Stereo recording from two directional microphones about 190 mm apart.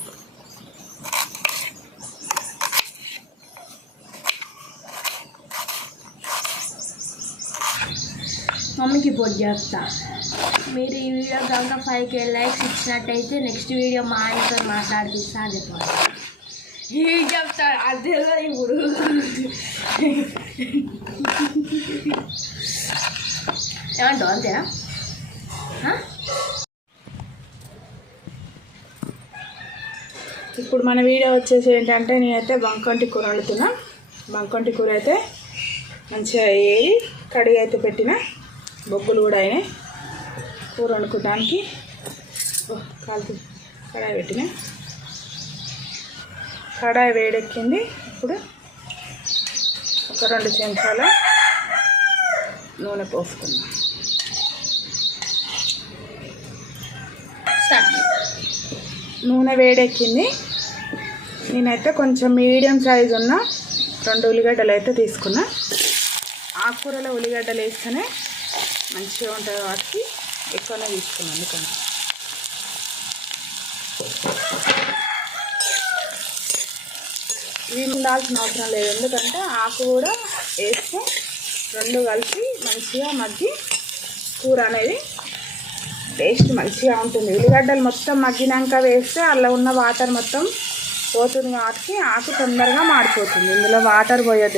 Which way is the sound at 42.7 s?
35° left (ahead or behind).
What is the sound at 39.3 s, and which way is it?
Speech, 30° left (ahead or behind).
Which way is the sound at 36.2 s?
30° left (ahead or behind).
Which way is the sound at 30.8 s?
25° left (ahead or behind).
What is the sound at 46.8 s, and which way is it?
Speech, centre (ahead or behind).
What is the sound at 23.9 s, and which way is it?
Speech, 55° left (ahead or behind).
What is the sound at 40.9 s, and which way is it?
Speech, 35° left (ahead or behind).